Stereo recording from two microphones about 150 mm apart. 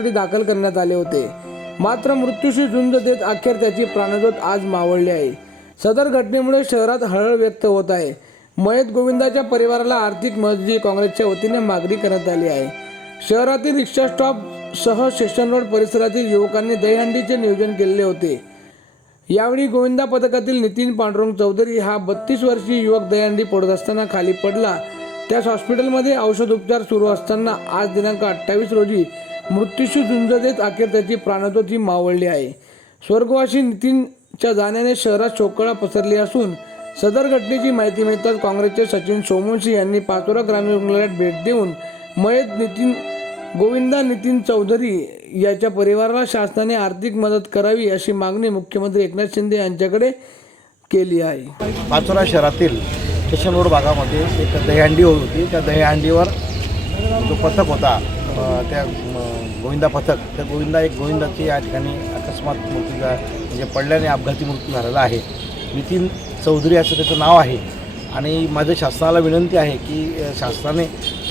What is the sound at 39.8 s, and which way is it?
A man's voice, 45° left (ahead or behind).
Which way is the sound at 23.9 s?
45° left (ahead or behind).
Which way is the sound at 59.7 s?
15° left (ahead or behind).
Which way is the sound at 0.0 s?
30° left (ahead or behind).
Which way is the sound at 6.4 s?
20° left (ahead or behind).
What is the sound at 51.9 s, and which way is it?
A man's voice, 15° left (ahead or behind).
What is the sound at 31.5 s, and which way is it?
Speech, 25° left (ahead or behind).